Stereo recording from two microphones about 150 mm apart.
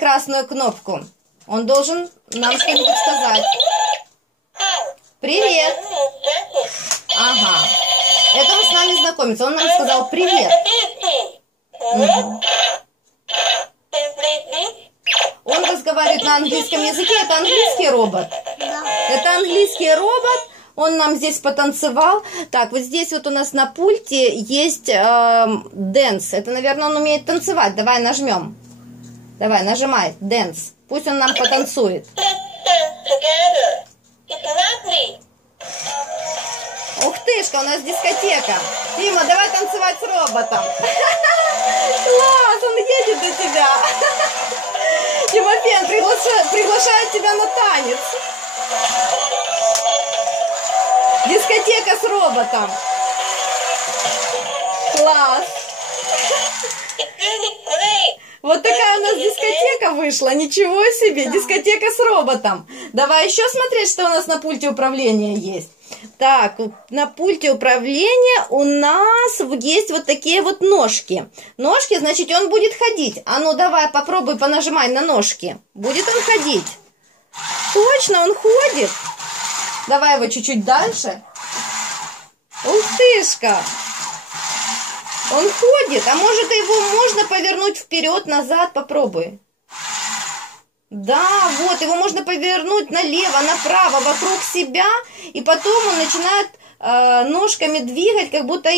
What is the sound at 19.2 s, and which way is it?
Speech, 55° right (ahead or behind).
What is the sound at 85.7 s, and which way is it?
Speech, 60° right (ahead or behind).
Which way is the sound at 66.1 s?
60° right (ahead or behind).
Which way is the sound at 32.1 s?
5° right (ahead or behind).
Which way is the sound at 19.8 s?
50° right (ahead or behind).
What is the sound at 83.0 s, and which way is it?
Speech, 60° right (ahead or behind).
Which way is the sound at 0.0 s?
50° right (ahead or behind).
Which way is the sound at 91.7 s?
60° right (ahead or behind).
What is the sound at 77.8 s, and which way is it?
Speech, 55° right (ahead or behind).